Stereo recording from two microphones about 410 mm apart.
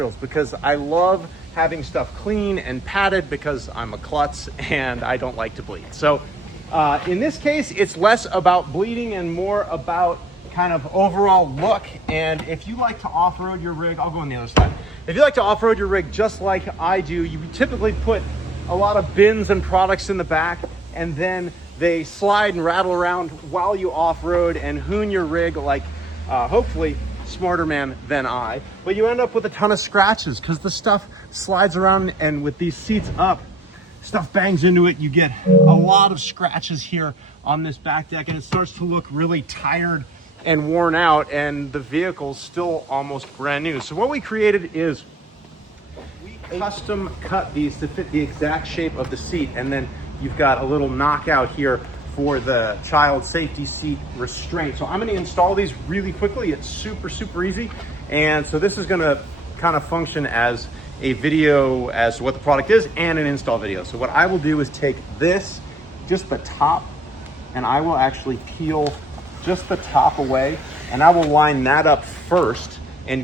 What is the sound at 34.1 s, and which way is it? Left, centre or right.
A man's voice, centre.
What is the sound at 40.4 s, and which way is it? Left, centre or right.
Speech, centre.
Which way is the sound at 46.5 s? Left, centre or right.
Centre.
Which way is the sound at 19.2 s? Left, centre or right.
Centre.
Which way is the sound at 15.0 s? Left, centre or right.
Centre.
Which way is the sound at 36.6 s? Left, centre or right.
Centre.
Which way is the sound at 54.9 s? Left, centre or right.
Centre.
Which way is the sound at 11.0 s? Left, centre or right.
Centre.